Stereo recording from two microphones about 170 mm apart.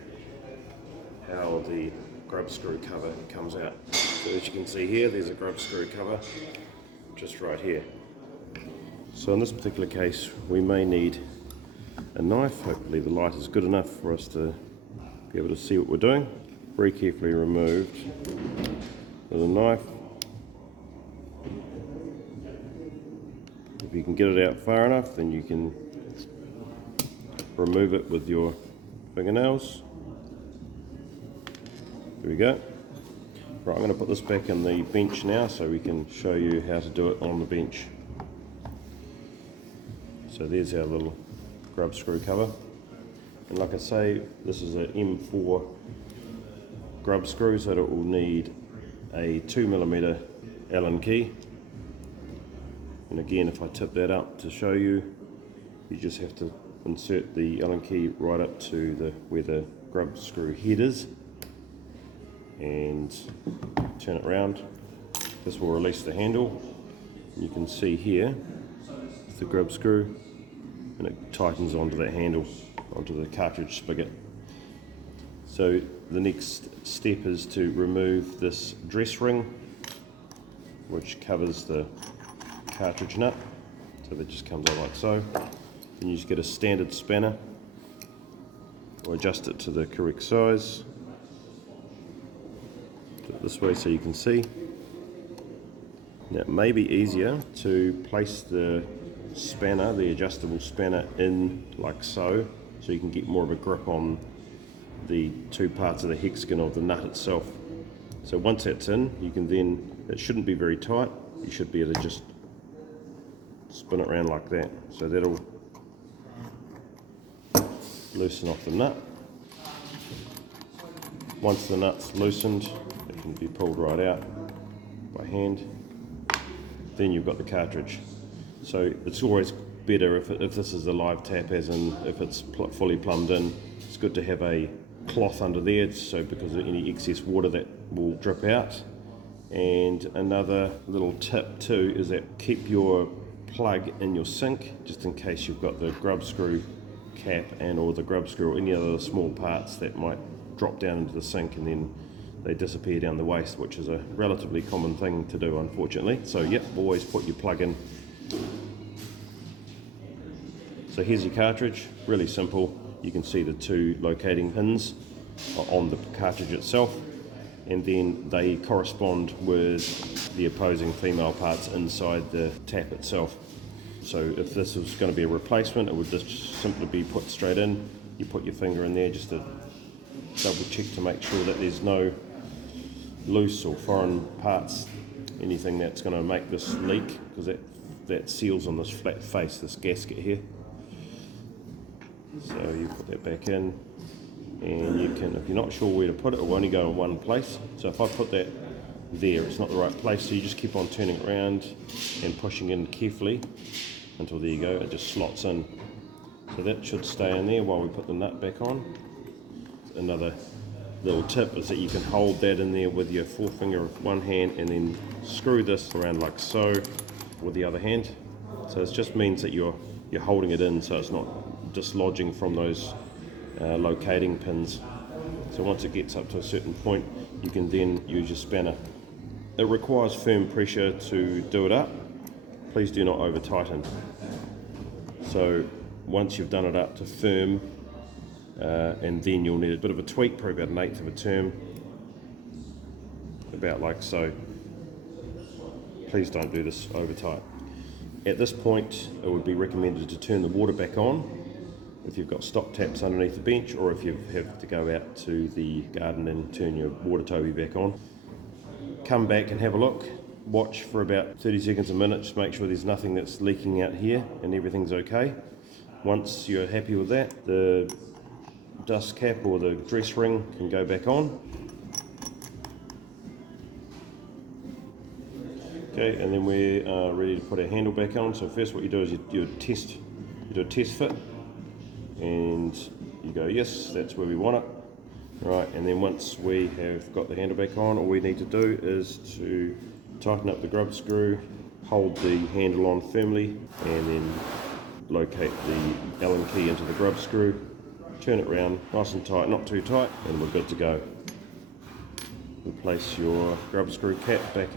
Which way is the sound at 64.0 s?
50° right (ahead or behind).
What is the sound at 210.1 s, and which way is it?
Speech, 45° right (ahead or behind).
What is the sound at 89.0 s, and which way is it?
Speech, 50° right (ahead or behind).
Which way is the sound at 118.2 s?
45° right (ahead or behind).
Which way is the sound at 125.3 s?
45° right (ahead or behind).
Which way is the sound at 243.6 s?
45° right (ahead or behind).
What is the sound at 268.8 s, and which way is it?
Speech, 50° right (ahead or behind).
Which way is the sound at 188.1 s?
45° right (ahead or behind).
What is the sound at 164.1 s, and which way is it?
Speech, 45° right (ahead or behind).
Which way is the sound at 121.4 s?
45° right (ahead or behind).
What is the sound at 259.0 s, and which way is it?
A man's voice, 50° right (ahead or behind).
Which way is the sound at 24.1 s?
40° right (ahead or behind).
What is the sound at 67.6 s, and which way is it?
Speech, 40° right (ahead or behind).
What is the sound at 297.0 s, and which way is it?
Speech, 45° right (ahead or behind).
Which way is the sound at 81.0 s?
45° right (ahead or behind).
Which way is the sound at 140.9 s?
50° right (ahead or behind).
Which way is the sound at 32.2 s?
40° right (ahead or behind).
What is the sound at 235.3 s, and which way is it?
Speech, 45° right (ahead or behind).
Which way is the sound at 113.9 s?
45° right (ahead or behind).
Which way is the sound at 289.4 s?
50° right (ahead or behind).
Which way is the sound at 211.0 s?
45° right (ahead or behind).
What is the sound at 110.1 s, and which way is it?
Speech, 45° right (ahead or behind).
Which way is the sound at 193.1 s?
45° right (ahead or behind).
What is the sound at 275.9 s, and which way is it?
Speech, 45° right (ahead or behind).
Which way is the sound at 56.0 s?
50° right (ahead or behind).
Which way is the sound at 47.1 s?
45° right (ahead or behind).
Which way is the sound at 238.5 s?
45° right (ahead or behind).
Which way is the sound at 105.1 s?
45° right (ahead or behind).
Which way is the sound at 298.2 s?
45° right (ahead or behind).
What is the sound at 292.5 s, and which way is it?
Speech, 45° right (ahead or behind).